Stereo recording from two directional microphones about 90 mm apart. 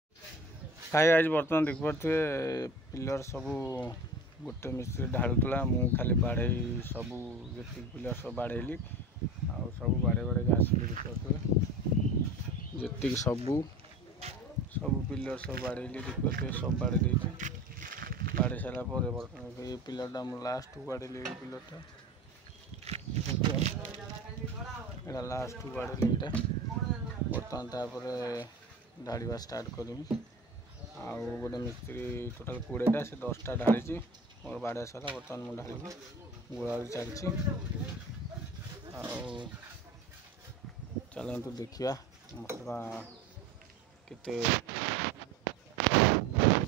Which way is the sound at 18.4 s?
20° left (ahead or behind).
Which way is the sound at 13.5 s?
35° left (ahead or behind).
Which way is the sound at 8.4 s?
20° left (ahead or behind).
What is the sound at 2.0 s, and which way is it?
Speech, 25° left (ahead or behind).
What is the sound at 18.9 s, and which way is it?
Speech, 5° left (ahead or behind).